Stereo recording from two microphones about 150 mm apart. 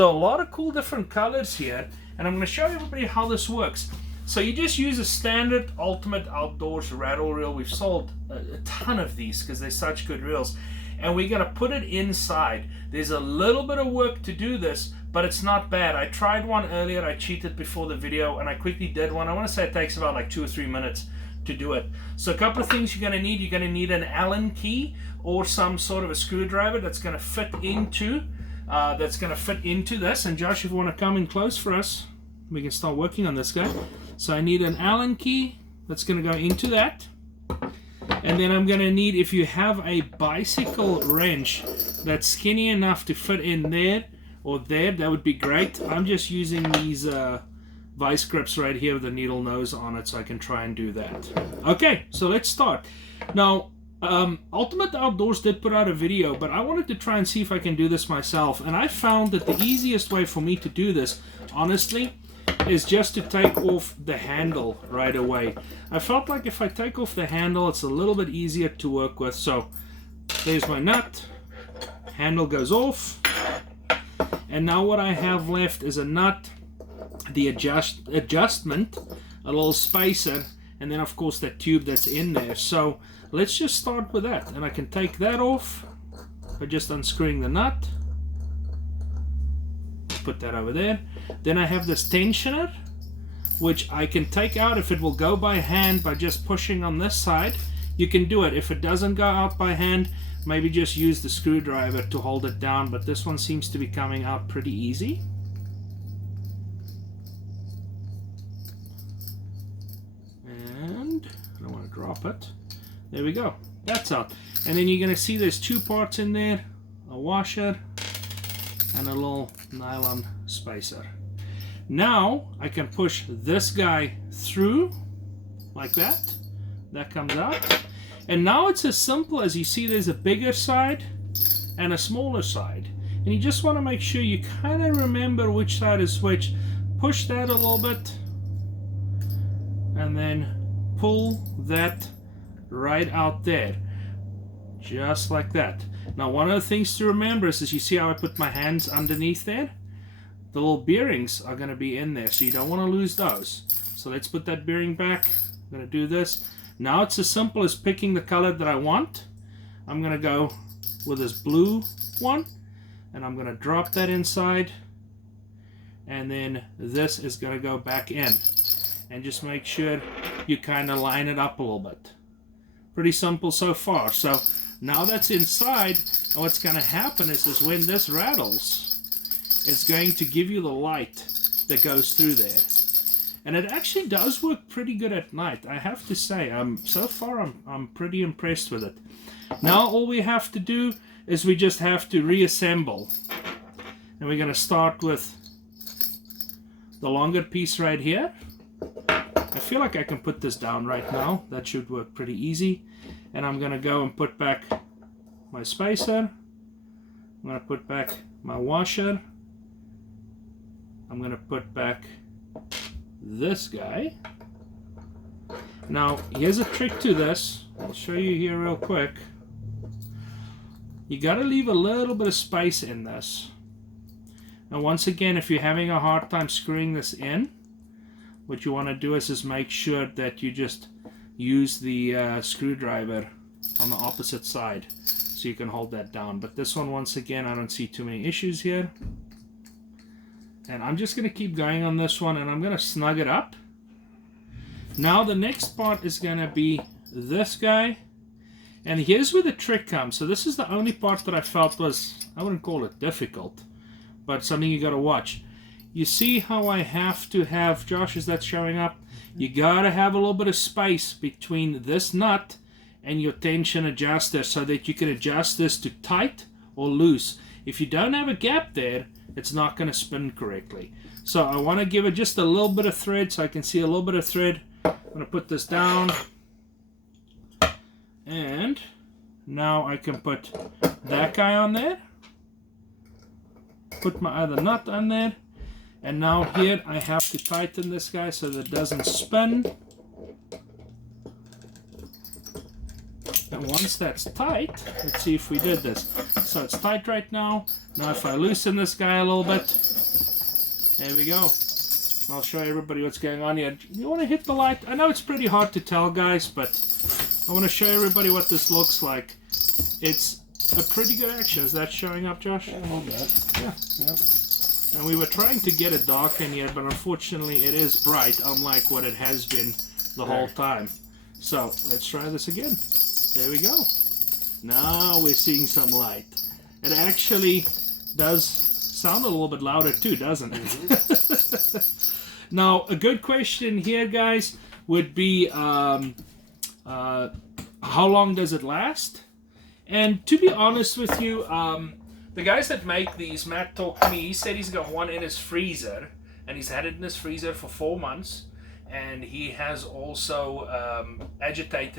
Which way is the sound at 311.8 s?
40° left (ahead or behind).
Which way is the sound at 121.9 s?
45° left (ahead or behind).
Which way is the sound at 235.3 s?
45° left (ahead or behind).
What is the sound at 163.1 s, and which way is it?
Speech, 50° left (ahead or behind).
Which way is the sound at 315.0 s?
40° left (ahead or behind).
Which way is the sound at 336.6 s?
45° left (ahead or behind).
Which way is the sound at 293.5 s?
45° left (ahead or behind).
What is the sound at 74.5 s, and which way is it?
Speech, 45° left (ahead or behind).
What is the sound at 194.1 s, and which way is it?
Speech, 50° left (ahead or behind).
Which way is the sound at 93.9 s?
45° left (ahead or behind).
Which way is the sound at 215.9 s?
35° left (ahead or behind).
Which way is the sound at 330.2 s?
40° left (ahead or behind).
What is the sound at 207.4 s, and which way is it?
Speech, 40° left (ahead or behind).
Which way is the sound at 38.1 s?
40° left (ahead or behind).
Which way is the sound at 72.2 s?
45° left (ahead or behind).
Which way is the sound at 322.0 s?
45° left (ahead or behind).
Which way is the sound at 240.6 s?
45° left (ahead or behind).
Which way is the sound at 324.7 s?
35° left (ahead or behind).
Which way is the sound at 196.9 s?
50° left (ahead or behind).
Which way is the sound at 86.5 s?
40° left (ahead or behind).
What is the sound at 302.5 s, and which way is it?
Speech, 35° left (ahead or behind).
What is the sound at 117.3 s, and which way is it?
Speech, 45° left (ahead or behind).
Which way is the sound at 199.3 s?
45° left (ahead or behind).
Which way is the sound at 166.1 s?
50° left (ahead or behind).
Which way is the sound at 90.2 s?
40° left (ahead or behind).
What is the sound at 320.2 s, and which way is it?
Speech, 45° left (ahead or behind).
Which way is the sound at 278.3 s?
45° left (ahead or behind).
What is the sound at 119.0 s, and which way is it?
Speech, 45° left (ahead or behind).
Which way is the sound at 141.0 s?
45° left (ahead or behind).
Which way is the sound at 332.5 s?
40° left (ahead or behind).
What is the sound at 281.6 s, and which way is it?
Speech, 45° left (ahead or behind).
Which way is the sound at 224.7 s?
45° left (ahead or behind).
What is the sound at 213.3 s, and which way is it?
Speech, 40° left (ahead or behind).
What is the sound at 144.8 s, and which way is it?
Speech, 45° left (ahead or behind).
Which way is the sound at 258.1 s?
45° left (ahead or behind).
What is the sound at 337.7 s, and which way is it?
Speech, 45° left (ahead or behind).